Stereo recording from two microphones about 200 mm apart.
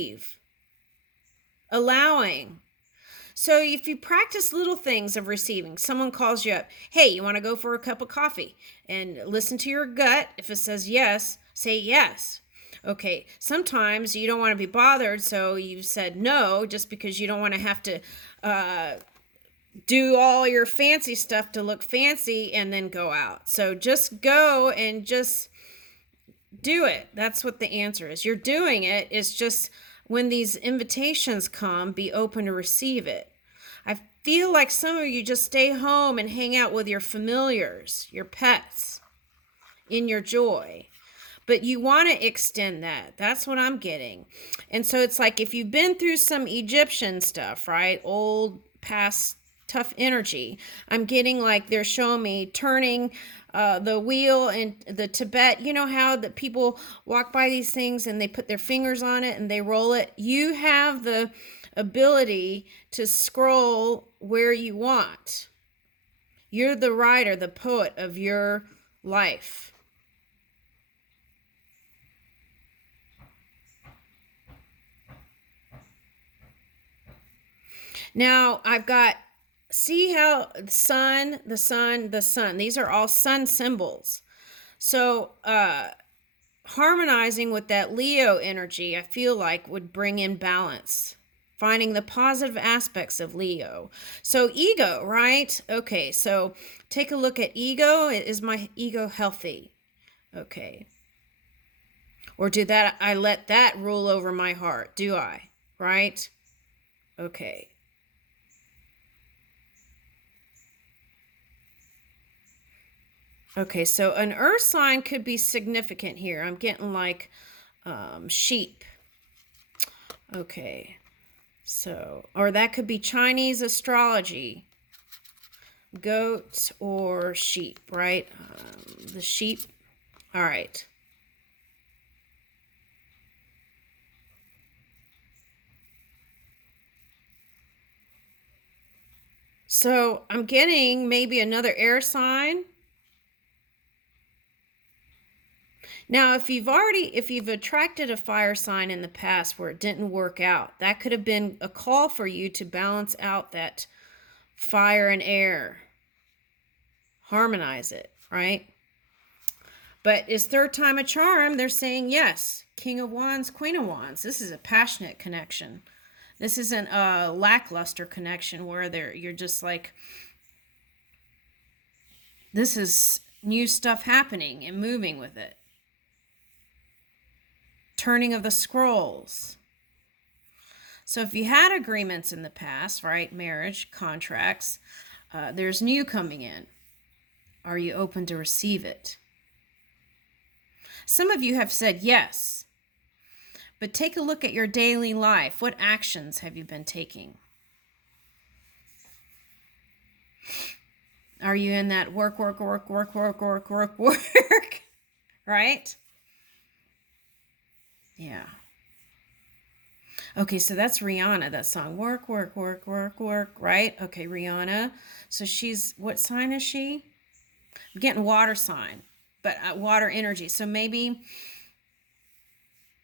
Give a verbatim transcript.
allowing. So if you practice little things of receiving, someone calls you up, hey, you want to go for a cup of coffee? And listen to your gut. If it says yes, say yes. Okay, sometimes you don't want to be bothered, so you said no just because you don't want to have to uh, do all your fancy stuff to look fancy and then go out. So just go and just do it. That's what the answer is. You're doing it. It's just when these invitations come, be open to receive it. I feel like some of you just stay home and hang out with your familiars, your pets, in your joy. But you want to extend that. That's what I'm getting. And so it's like if you've been through some Egyptian stuff, right? Old, past, tough energy. I'm getting like they're showing me turning uh, the wheel in the Tibet. You know how the people walk by these things and they put their fingers on it and they roll it? You have the ability to scroll where you want. You're the writer, the poet of your life. Now, I've got, see how the sun, the sun, the sun, these are all sun symbols. So, uh, harmonizing with that Leo energy, I feel like would bring in balance, finding the positive aspects of Leo. So ego, right? Okay, so take a look at ego. Is my ego healthy? Okay. Or do that, I let that rule over my heart? Do I? Right? Okay. Okay, so an earth sign could be significant here. I'm getting like um, sheep. Okay, so, or that could be Chinese astrology. Goat or sheep, right? Um, the sheep. All right. So I'm getting maybe another air sign. Now, if you've already, if you've attracted a fire sign in the past where it didn't work out, that could have been a call for you to balance out that fire and air. Harmonize it, right? But is third time a charm? They're saying yes. King of Wands, Queen of Wands. This is a passionate connection. This isn't a lackluster connection where they're, you're just like, this is new stuff happening and moving with it. Turning of the scrolls. So if you had agreements in the past, right, marriage, contracts, uh, there's new coming in. Are you open to receive it? Some of you have said yes, but take a look at your daily life. What actions have you been taking? Are you in that work, work, work, work, work, work, work, work, right? Yeah. Okay, so that's Rihanna, that song. Work, work, work, work, work, right? Okay, Rihanna. So she's, what sign is she? I'm getting water sign, but uh, water energy. So maybe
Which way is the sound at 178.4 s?
50° right (ahead or behind).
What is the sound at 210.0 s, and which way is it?
Speech, 50° right (ahead or behind).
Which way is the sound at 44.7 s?
50° right (ahead or behind).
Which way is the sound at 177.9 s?
50° right (ahead or behind).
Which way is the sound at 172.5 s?
55° right (ahead or behind).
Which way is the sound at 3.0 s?
50° right (ahead or behind).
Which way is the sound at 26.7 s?
50° right (ahead or behind).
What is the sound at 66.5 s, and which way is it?
Speech, 50° right (ahead or behind).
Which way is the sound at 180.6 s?
50° right (ahead or behind).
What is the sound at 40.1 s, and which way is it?
Speech, 50° right (ahead or behind).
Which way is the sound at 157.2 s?
50° right (ahead or behind).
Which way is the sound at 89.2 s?
50° right (ahead or behind).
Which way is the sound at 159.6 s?
50° right (ahead or behind).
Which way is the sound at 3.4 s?
50° right (ahead or behind).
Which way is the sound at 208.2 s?
55° right (ahead or behind).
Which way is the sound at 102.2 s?
50° right (ahead or behind).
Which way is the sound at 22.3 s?
50° right (ahead or behind).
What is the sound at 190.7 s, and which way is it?
A woman's voice, 50° right (ahead or behind).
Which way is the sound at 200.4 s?
50° right (ahead or behind).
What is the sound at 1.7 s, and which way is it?
A woman's voice, 50° right (ahead or behind).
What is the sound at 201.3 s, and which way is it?
Speech, 50° right (ahead or behind).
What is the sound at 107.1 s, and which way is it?
Speech, 50° right (ahead or behind).